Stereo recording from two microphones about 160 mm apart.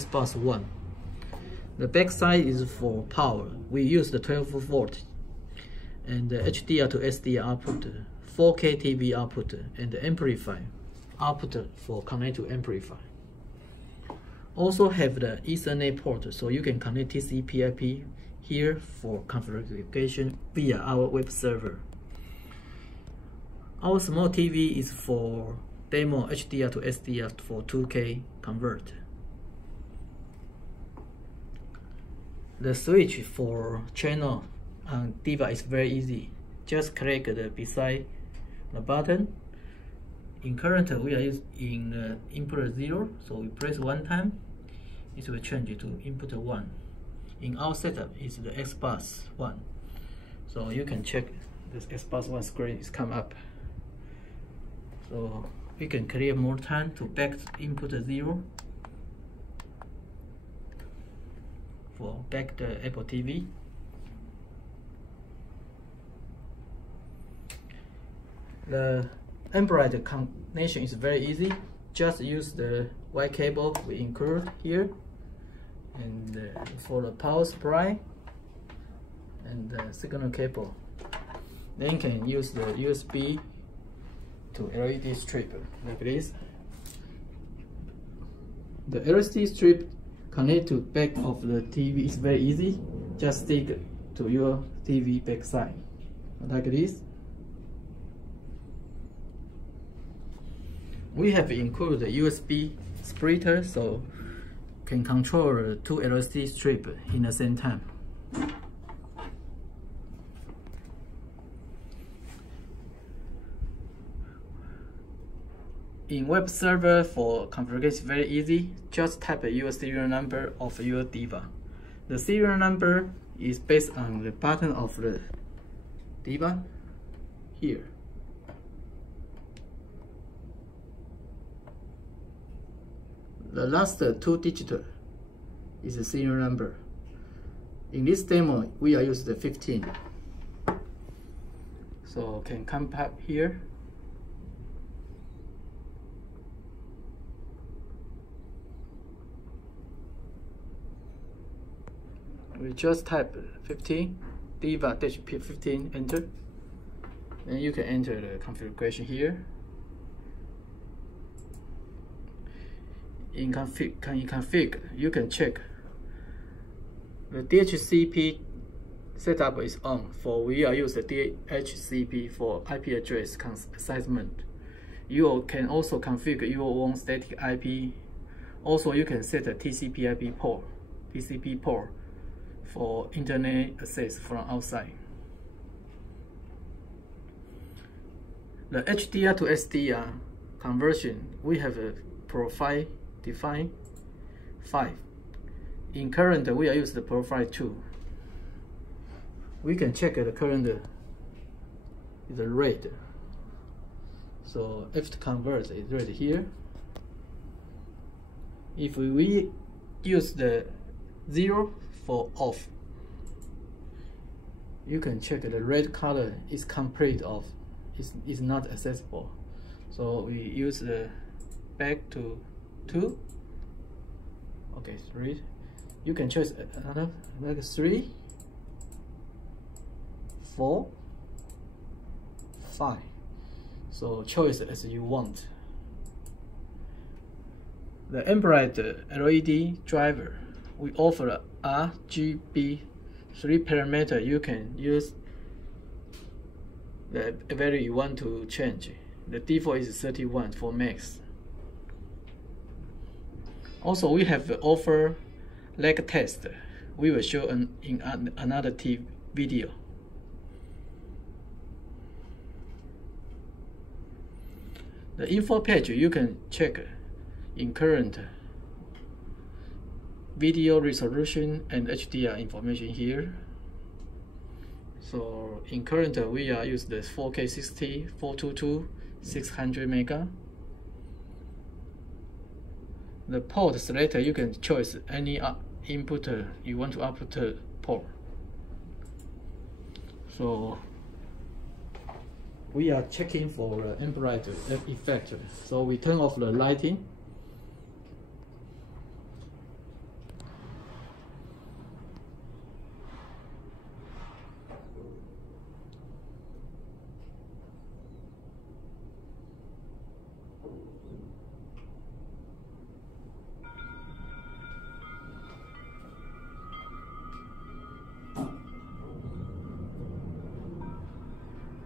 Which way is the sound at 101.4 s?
5° left (ahead or behind).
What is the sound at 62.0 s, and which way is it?
Speech, 5° left (ahead or behind).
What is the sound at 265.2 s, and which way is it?
Speech, centre (ahead or behind).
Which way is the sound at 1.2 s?
10° left (ahead or behind).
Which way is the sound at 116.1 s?
5° left (ahead or behind).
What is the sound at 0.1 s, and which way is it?
A man's voice, 5° left (ahead or behind).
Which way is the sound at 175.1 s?
10° right (ahead or behind).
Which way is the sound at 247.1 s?
Centre (ahead or behind).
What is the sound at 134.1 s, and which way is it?
Speech, 5° right (ahead or behind).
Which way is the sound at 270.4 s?
5° right (ahead or behind).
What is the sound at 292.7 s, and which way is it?
Speech, 15° left (ahead or behind).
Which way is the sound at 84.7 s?
25° left (ahead or behind).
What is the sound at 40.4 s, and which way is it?
Speech, 5° left (ahead or behind).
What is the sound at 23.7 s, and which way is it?
Speech, 10° left (ahead or behind).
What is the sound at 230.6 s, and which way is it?
Speech, 25° left (ahead or behind).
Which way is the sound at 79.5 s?
15° left (ahead or behind).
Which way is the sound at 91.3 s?
10° right (ahead or behind).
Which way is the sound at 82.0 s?
25° left (ahead or behind).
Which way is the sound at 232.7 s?
25° left (ahead or behind).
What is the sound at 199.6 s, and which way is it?
Speech, 10° left (ahead or behind).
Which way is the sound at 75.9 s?
20° left (ahead or behind).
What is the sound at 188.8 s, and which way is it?
A man's voice, 10° right (ahead or behind).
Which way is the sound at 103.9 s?
70° right (ahead or behind).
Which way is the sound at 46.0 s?
5° left (ahead or behind).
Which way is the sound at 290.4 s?
10° right (ahead or behind).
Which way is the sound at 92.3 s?
20° left (ahead or behind).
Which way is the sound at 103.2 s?
65° right (ahead or behind).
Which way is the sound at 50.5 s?
5° left (ahead or behind).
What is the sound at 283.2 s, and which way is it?
Speech, 5° right (ahead or behind).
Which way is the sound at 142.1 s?
Centre (ahead or behind).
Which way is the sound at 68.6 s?
20° left (ahead or behind).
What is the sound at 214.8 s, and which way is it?
Speech, 20° left (ahead or behind).